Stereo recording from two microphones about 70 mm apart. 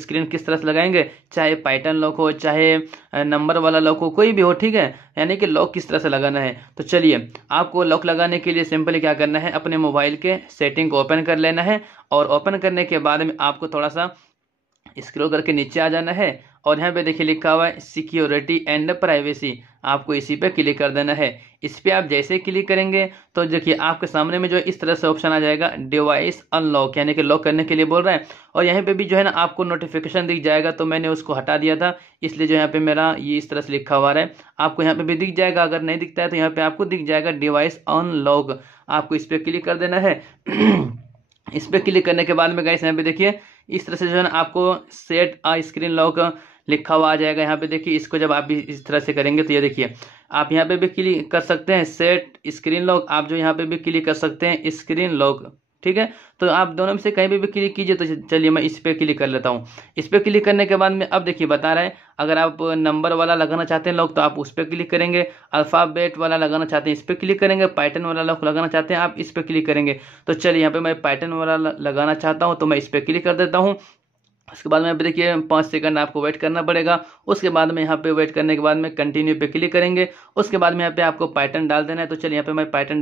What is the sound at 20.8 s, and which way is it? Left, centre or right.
Speech, right.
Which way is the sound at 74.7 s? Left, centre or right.
Centre.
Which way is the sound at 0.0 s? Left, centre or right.
Right.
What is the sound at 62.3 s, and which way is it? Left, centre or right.
A man's voice, right.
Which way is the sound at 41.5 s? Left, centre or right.
Right.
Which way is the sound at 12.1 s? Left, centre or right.
Right.